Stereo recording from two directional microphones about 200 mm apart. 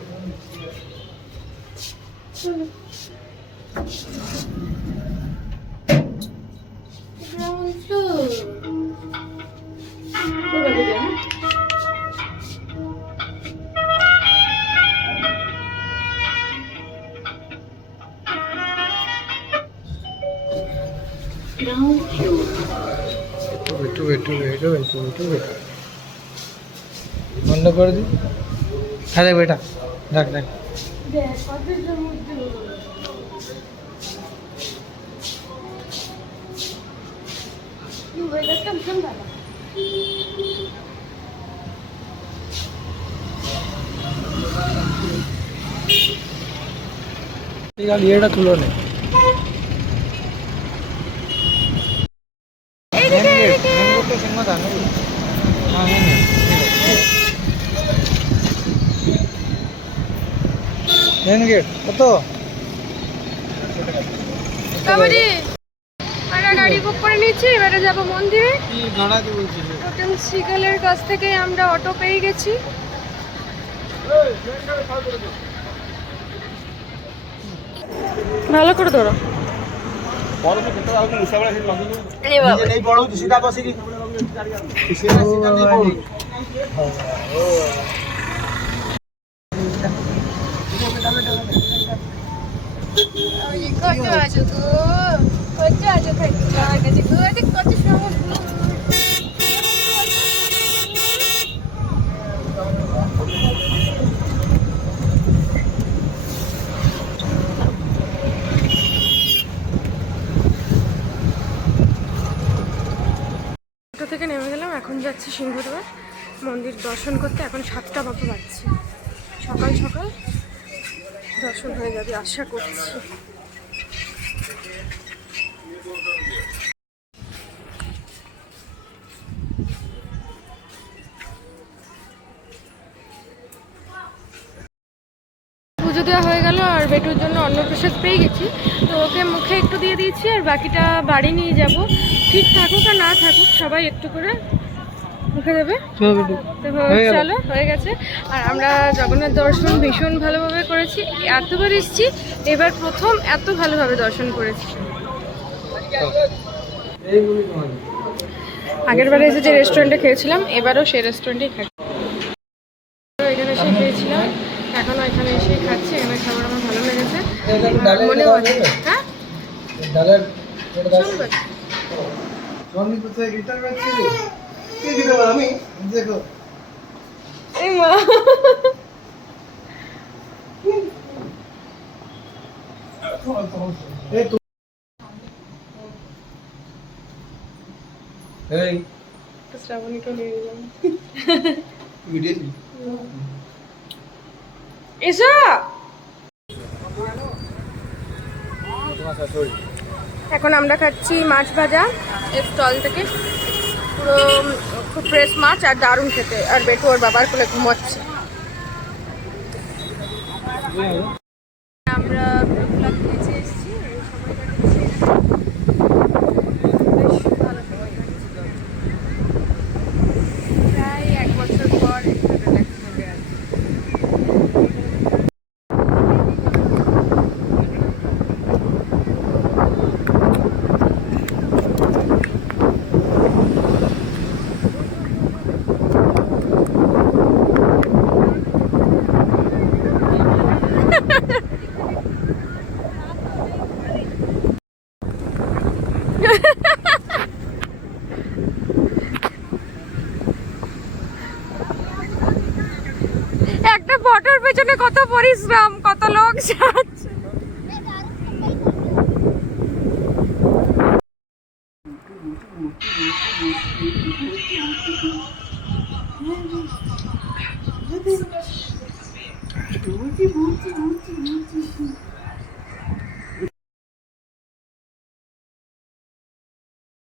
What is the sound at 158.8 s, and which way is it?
A woman's voice, 10° right (ahead or behind).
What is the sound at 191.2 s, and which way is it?
Speech, centre (ahead or behind).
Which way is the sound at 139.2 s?
5° right (ahead or behind).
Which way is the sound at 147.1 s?
20° right (ahead or behind).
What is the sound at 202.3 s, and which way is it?
Speech, centre (ahead or behind).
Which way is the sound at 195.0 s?
Centre (ahead or behind).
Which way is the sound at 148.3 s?
Centre (ahead or behind).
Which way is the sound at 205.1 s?
5° left (ahead or behind).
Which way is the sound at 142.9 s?
10° right (ahead or behind).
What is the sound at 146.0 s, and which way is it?
Speech, 10° left (ahead or behind).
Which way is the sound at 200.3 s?
15° left (ahead or behind).